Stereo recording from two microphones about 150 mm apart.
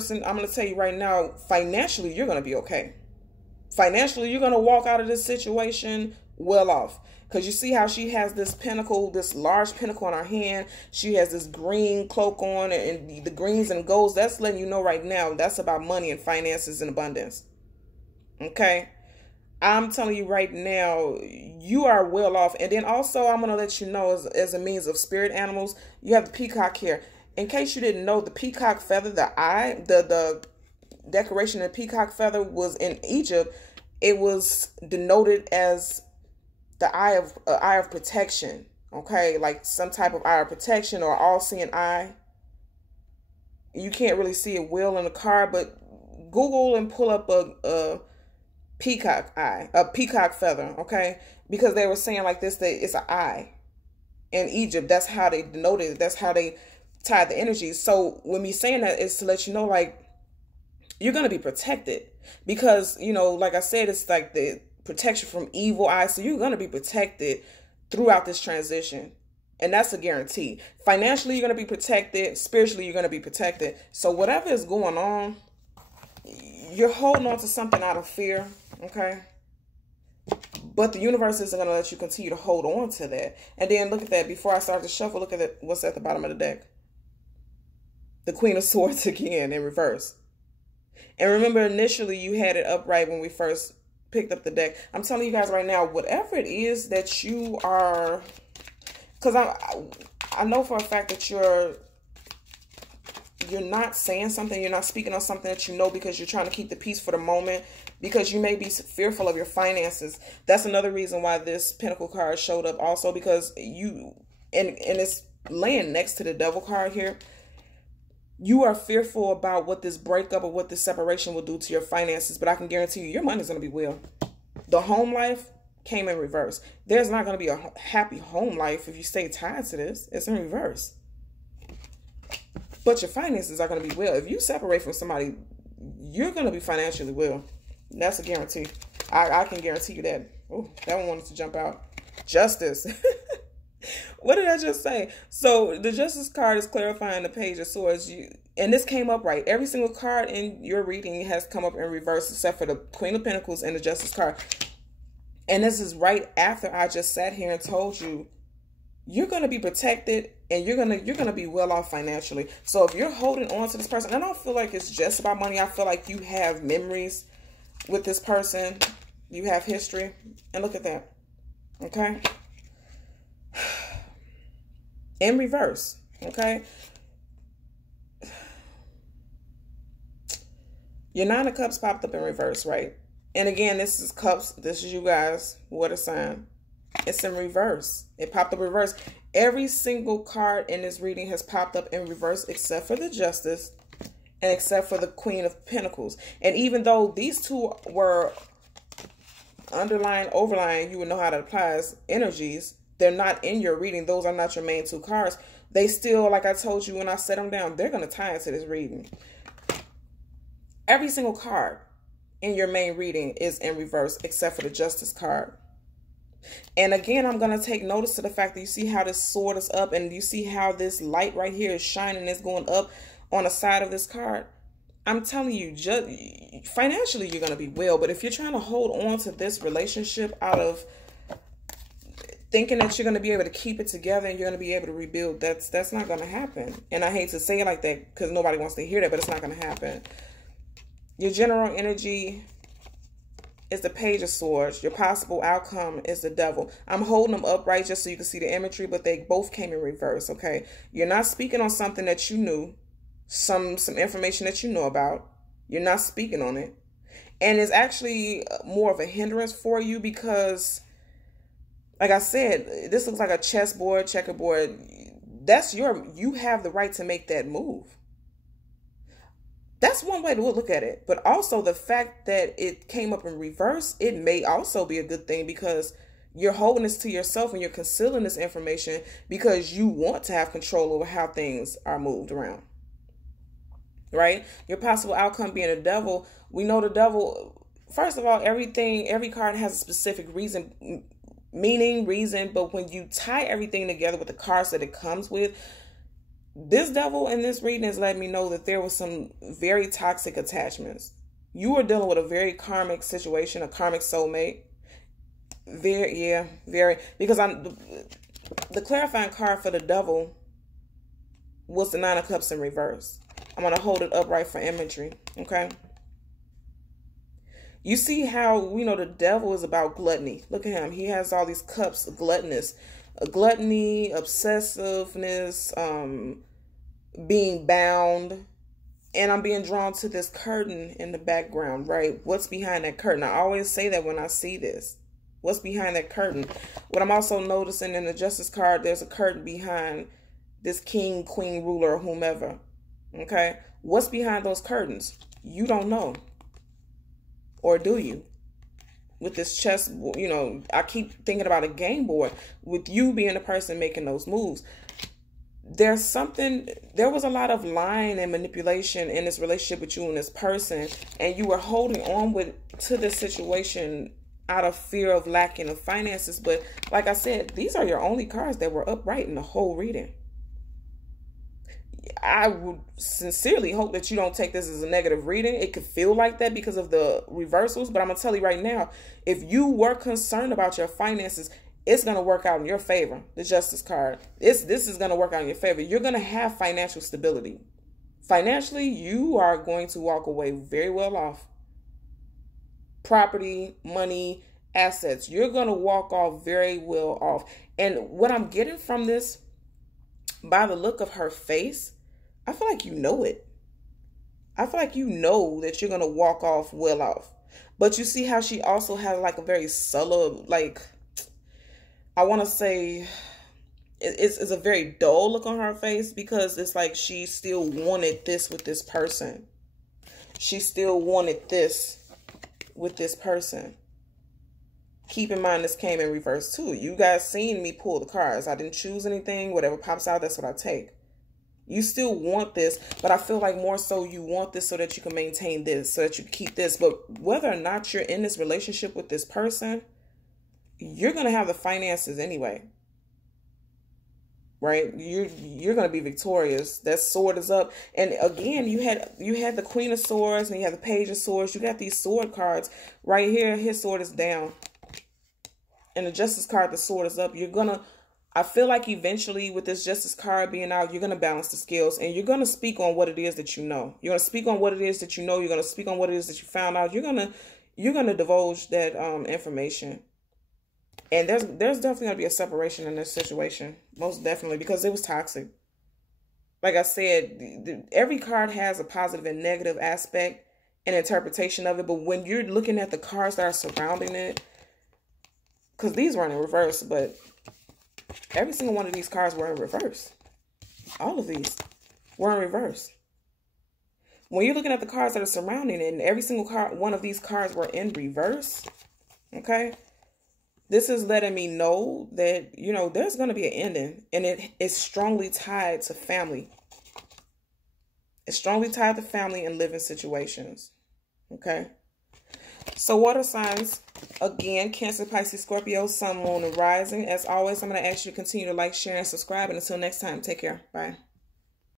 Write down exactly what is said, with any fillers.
I'm going to tell you right now, financially, you're going to be okay. Financially, you're going to walk out of this situation well off. Because you see how she has this pentacle, this large pentacle in her hand. She has this green cloak on, and the greens and golds. That's letting you know right now, that's about money and finances and abundance. Okay? I'm telling you right now, you are well off. And then also, I'm going to let you know, as, as a means of spirit animals, you have the peacock here. In case you didn't know, the peacock feather, the eye, the, the decoration of the peacock feather was in Egypt. It was denoted as the eye of uh, eye of protection, okay? Like some type of eye of protection or all-seeing eye. You can't really see it well in the card, but Google and pull up a, a peacock eye, a peacock feather, okay? Because they were saying like this, that it's an eye. In Egypt, that's how they denoted it. That's how they tied the energy. So when me saying that is to let you know, like, you're going to be protected. Because, you know, like I said, it's like the protection from evil eyes. So you're going to be protected throughout this transition. And that's a guarantee. Financially, you're going to be protected. Spiritually, you're going to be protected. So whatever is going on, you're holding on to something out of fear. Okay. But the universe isn't going to let you continue to hold on to that. And then look at that. Before I start to shuffle, look at it, what's at the bottom of the deck. The Queen of Swords again in reverse. And remember, initially, you had it upright when we first picked up the deck. I'm telling you guys right now, whatever it is that you are, because I, I know for a fact that you're, you're not saying something, you're not speaking on something that you know because you're trying to keep the peace for the moment, because you may be fearful of your finances. That's another reason why this Pentacle card showed up also, because you, and, and it's laying next to the Devil card here. You are fearful about what this breakup or what this separation will do to your finances, but I can guarantee you your money's going to be well. The home life came in reverse. There's not going to be a happy home life if you stay tied to this. It's in reverse. But your finances are going to be well. If you separate from somebody, you're going to be financially well. That's a guarantee. I, I can guarantee you that. Oh, that one wanted to jump out. Justice. What did I just say? So the Justice card is clarifying the Page of Swords. You, and this came up right. Every single card in your reading has come up in reverse except for the Queen of Pentacles and the Justice card. And this is right after I just sat here and told you you're going to be protected and you're going to you're going to be well off financially. So if you're holding on to this person, I don't feel like it's just about money. I feel like you have memories with this person. You have history. And look at that. Okay? In reverse, okay? Your Nine of Cups popped up in reverse, right? And again, this is Cups. This is you guys. Water sign. It's in reverse. It popped up in reverse. Every single card in this reading has popped up in reverse except for the Justice and except for the Queen of Pentacles. And even though these two were underlying, overlying, you would know how to apply as energies, they're not in your reading. Those are not your main two cards. They still, like I told you when I set them down, they're going to tie into this reading. Every single card in your main reading is in reverse except for the Justice card. And again, I'm going to take notice to the fact that you see how this sword is up and you see how this light right here is shining. It's going up on the side of this card. I'm telling you, just financially, you're going to be well. But if you're trying to hold on to this relationship out of thinking that you're going to be able to keep it together and you're going to be able to rebuild, that's that's not going to happen. And I hate to say it like that because nobody wants to hear that, but it's not going to happen. Your general energy is the Page of Swords. Your possible outcome is the Devil. I'm holding them upright just so you can see the imagery, but they both came in reverse, okay? You're not speaking on something that you knew, some, some information that you know about. You're not speaking on it. And it's actually more of a hindrance for you because, like I said, this looks like a chessboard, checkerboard. That's your, you have the right to make that move. That's one way to look at it. But also the fact that it came up in reverse, it may also be a good thing, because you're holding this to yourself and you're concealing this information because you want to have control over how things are moved around. Right? Your possible outcome being a devil. We know the devil, first of all, everything, every card has a specific reason, meaning, reason. But when you tie everything together with the cards that it comes with, this devil in this reading has let me know that there was some very toxic attachments. You are dealing with a very karmic situation, a karmic soulmate. Very, yeah, very. Because I'm, the, the clarifying card for the devil was the Nine of Cups in reverse. I'm going to hold it upright for imagery, okay? You see how, you know, the devil is about gluttony. Look at him. He has all these cups of gluttonous. A gluttony, obsessiveness, um, being bound. And I'm being drawn to this curtain in the background, right? What's behind that curtain? I always say that when I see this. What's behind that curtain? What I'm also noticing in the Justice card, there's a curtain behind this king, queen, ruler, or whomever. Okay? What's behind those curtains? You don't know. Or do you? With this chess, you know, I keep thinking about a game board. With you being the person making those moves, there's something, there was a lot of lying and manipulation in this relationship with you and this person, and you were holding on with to this situation out of fear of lacking of finances. But like I said, these are your only cards that were upright in the whole reading. I would sincerely hope that you don't take this as a negative reading. It could feel like that because of the reversals, but I'm going to tell you right now, if you were concerned about your finances, it's going to work out in your favor. The Justice card. It's, this is going to work out in your favor. You're going to have financial stability. Financially, you are going to walk away very well off. Property, money, assets. You're going to walk off very well off. And what I'm getting from this, by the look of her face, I feel like you know it. I feel like you know that you're going to walk off well off. But you see how she also had like a very subtle, like, I want to say, it's, it's a very dull look on her face, because it's like she still wanted this with this person. She still wanted this with this person. Keep in mind, this came in reverse too. You guys seen me pull the cards. I didn't choose anything. Whatever pops out, that's what I take. You still want this, but I feel like more so you want this so that you can maintain this, so that you can keep this. But whether or not you're in this relationship with this person, you're going to have the finances anyway. Right? You're, you're going to be victorious. That sword is up. And again, you had you had the Queen of Swords and you have the Page of Swords. You got these sword cards right here. His sword is down. And the Justice card, the sword is up. You're going to, I feel like eventually with this Justice card being out, you're going to balance the scales and you're going to speak on what it is that you know. You're going to speak on what it is that you know. You're going to speak on what it is that you found out. You're going to, you're going to divulge that um, information. And there's, there's definitely going to be a separation in this situation. Most definitely, because it was toxic. Like I said, the, the, every card has a positive and negative aspect and interpretation of it. But when you're looking at the cards that are surrounding it, because these were in reverse, but every single one of these cards were in reverse. All of these were in reverse. When you're looking at the cards that are surrounding it, and every single card, one of these cards were in reverse, okay? This is letting me know that, you know, there's going to be an ending, and it is strongly tied to family. It's strongly tied to family and living situations, okay? So water signs, again, Cancer, Pisces, Scorpio, Sun, Moon, and Rising. As always, I'm going to ask you to continue to like, share, and subscribe. And until next time, take care. Bye.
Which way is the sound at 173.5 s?
20° left (ahead or behind).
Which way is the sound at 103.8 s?
15° left (ahead or behind).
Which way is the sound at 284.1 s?
15° left (ahead or behind).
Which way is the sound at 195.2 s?
20° left (ahead or behind).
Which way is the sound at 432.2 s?
20° left (ahead or behind).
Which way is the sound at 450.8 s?
15° left (ahead or behind).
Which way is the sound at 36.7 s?
25° left (ahead or behind).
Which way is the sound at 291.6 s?
20° left (ahead or behind).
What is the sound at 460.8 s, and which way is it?
Speech, 15° left (ahead or behind).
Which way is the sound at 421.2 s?
25° left (ahead or behind).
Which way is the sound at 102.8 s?
15° left (ahead or behind).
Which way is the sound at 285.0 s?
20° left (ahead or behind).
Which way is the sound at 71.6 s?
15° left (ahead or behind).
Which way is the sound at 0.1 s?
20° left (ahead or behind).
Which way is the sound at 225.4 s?
10° left (ahead or behind).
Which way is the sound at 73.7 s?
15° left (ahead or behind).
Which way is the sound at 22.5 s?
15° left (ahead or behind).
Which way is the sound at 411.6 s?
15° left (ahead or behind).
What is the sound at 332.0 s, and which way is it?
Speech, 15° left (ahead or behind).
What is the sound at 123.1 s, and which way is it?
Speech, 15° left (ahead or behind).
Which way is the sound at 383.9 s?
15° left (ahead or behind).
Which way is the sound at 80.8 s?
20° left (ahead or behind).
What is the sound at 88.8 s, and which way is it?
Speech, 15° left (ahead or behind).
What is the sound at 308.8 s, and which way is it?
Speech, 20° left (ahead or behind).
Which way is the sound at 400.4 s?
15° left (ahead or behind).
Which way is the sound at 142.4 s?
15° left (ahead or behind).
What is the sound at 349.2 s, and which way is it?
Speech, 15° left (ahead or behind).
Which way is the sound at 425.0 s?
25° left (ahead or behind).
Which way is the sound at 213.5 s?
15° left (ahead or behind).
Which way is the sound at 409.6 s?
30° right (ahead or behind).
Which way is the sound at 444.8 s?
15° left (ahead or behind).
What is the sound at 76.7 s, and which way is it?
Speech, 25° left (ahead or behind).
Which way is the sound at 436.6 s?
20° left (ahead or behind).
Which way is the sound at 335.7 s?
15° left (ahead or behind).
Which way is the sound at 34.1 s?
10° left (ahead or behind).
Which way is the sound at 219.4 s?
20° right (ahead or behind).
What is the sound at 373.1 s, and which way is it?
Speech, 20° left (ahead or behind).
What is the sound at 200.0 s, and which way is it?
Speech, 25° left (ahead or behind).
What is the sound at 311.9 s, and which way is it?
Speech, 20° left (ahead or behind).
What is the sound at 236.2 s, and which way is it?
Speech, 20° left (ahead or behind).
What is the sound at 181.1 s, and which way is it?
Speech, 15° left (ahead or behind).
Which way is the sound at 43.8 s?
25° left (ahead or behind).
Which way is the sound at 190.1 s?
20° left (ahead or behind).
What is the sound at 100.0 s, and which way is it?
Speech, 15° left (ahead or behind).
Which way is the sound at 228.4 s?
15° left (ahead or behind).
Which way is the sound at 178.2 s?
20° left (ahead or behind).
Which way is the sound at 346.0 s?
15° left (ahead or behind).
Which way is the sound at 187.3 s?
20° left (ahead or behind).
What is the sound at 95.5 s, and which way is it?
Speech, 15° left (ahead or behind).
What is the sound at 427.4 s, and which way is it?
A woman's voice, 25° left (ahead or behind).